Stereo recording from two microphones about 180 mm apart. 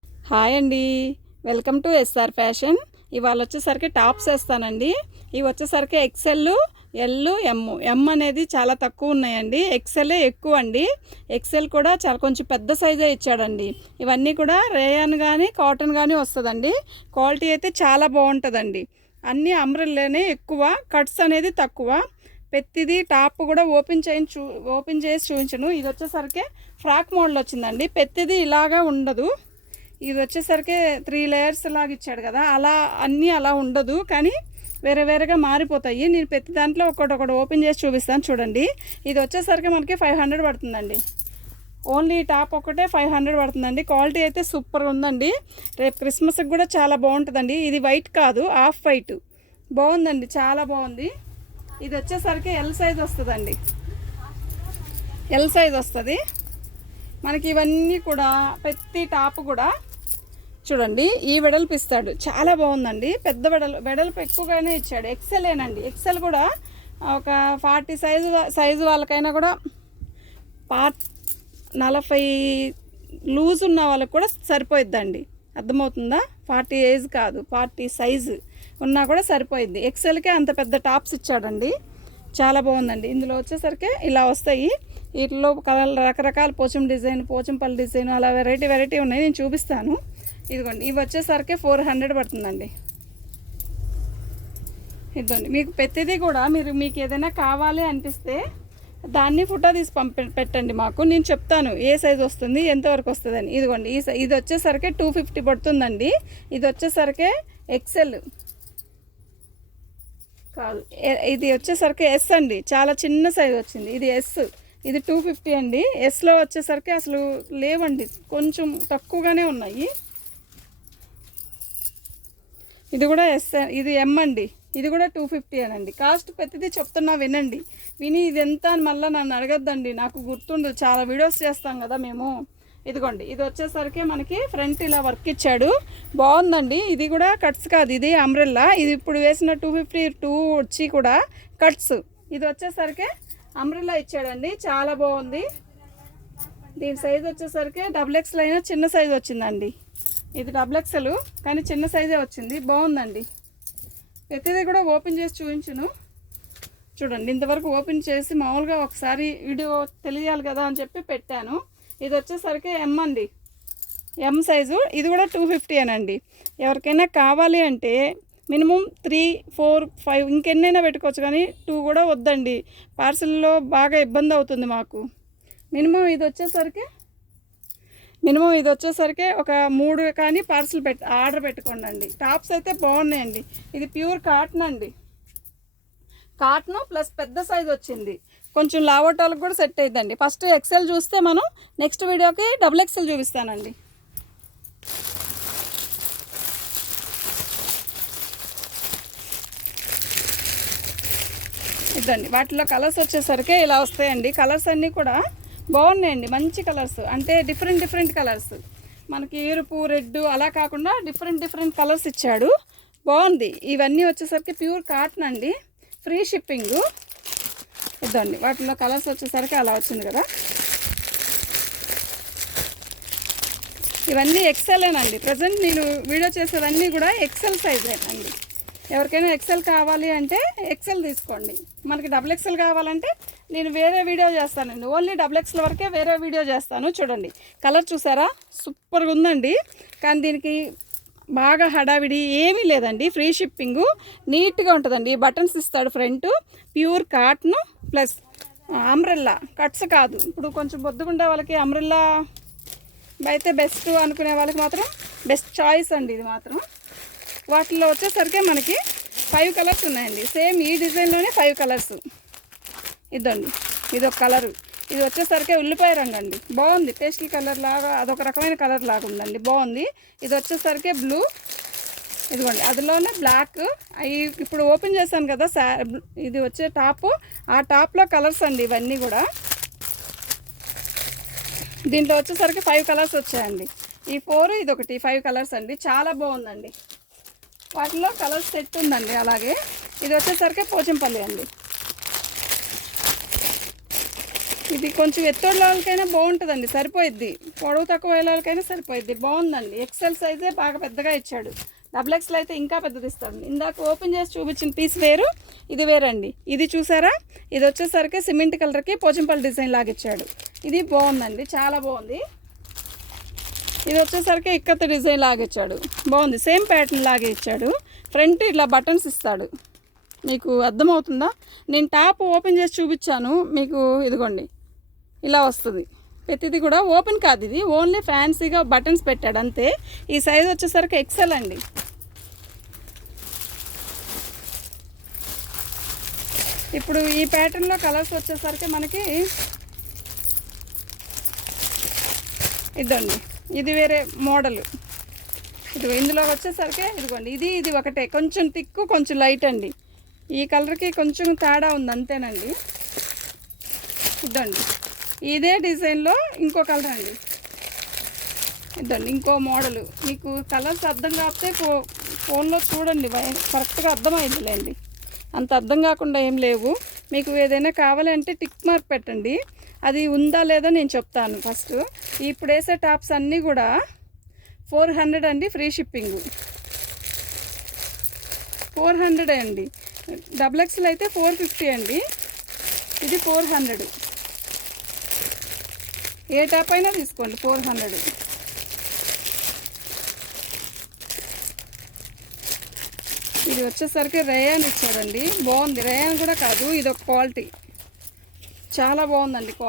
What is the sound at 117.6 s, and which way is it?
A woman's voice, 55° right (ahead or behind).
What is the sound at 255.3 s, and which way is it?
Speech, 45° right (ahead or behind).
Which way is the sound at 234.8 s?
30° right (ahead or behind).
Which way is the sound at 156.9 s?
50° right (ahead or behind).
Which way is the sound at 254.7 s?
70° right (ahead or behind).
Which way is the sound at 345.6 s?
50° right (ahead or behind).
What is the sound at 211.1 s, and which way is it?
A woman's voice, 20° right (ahead or behind).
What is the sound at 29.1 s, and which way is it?
Speech, 40° right (ahead or behind).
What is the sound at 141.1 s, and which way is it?
A woman's voice, 50° right (ahead or behind).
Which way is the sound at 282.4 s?
45° right (ahead or behind).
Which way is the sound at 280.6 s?
65° right (ahead or behind).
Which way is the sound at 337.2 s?
50° right (ahead or behind).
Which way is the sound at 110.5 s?
40° right (ahead or behind).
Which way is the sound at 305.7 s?
25° right (ahead or behind).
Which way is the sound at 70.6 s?
40° right (ahead or behind).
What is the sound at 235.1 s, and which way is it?
Speech, 40° right (ahead or behind).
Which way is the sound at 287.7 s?
25° right (ahead or behind).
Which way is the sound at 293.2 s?
50° right (ahead or behind).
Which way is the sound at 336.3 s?
50° right (ahead or behind).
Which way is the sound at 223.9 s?
40° right (ahead or behind).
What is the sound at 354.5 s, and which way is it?
Crumpling, 15° right (ahead or behind).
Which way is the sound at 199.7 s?
60° right (ahead or behind).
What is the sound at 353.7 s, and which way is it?
Crumpling, 55° right (ahead or behind).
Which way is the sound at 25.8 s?
30° right (ahead or behind).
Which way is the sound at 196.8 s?
25° right (ahead or behind).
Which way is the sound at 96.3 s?
30° right (ahead or behind).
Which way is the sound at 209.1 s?
40° right (ahead or behind).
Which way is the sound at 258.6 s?
45° right (ahead or behind).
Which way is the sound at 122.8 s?
35° right (ahead or behind).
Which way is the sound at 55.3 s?
40° right (ahead or behind).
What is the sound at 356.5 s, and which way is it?
Crumpling, 55° right (ahead or behind).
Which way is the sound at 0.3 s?
30° right (ahead or behind).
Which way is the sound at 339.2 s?
60° right (ahead or behind).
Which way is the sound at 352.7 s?
70° right (ahead or behind).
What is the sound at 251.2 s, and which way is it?
Speech, 35° right (ahead or behind).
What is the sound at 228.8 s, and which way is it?
Speech, 55° right (ahead or behind).